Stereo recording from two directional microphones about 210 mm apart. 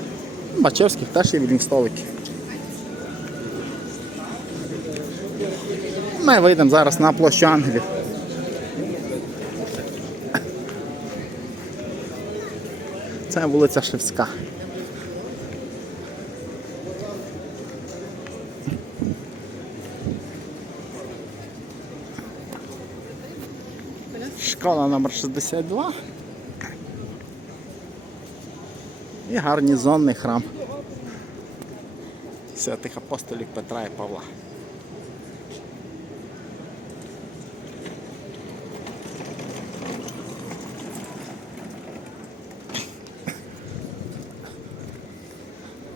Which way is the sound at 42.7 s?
35° right (ahead or behind).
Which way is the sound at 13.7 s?
20° right (ahead or behind).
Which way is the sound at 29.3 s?
10° right (ahead or behind).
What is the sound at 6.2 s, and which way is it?
Speech, 25° right (ahead or behind).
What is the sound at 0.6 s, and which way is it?
Speech, 25° right (ahead or behind).